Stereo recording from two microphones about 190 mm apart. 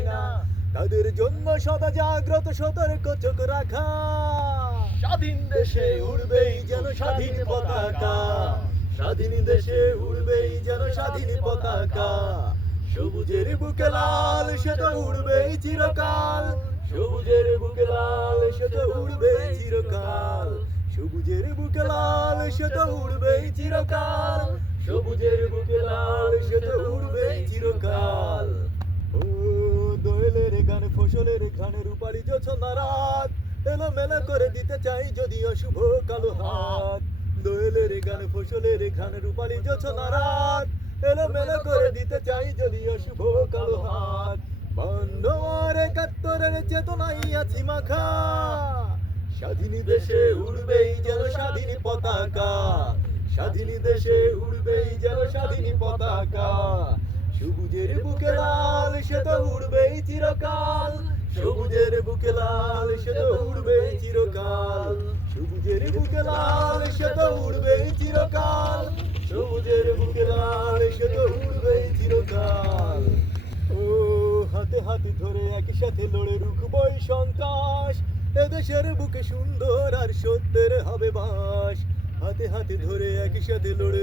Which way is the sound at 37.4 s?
20° right (ahead or behind).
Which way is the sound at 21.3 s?
20° right (ahead or behind).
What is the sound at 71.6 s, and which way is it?
Vehicle, 20° right (ahead or behind).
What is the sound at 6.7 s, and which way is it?
Speech, 15° right (ahead or behind).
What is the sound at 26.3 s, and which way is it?
Speech, 20° right (ahead or behind).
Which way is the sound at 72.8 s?
20° right (ahead or behind).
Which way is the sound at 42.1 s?
20° right (ahead or behind).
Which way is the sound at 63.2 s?
20° right (ahead or behind).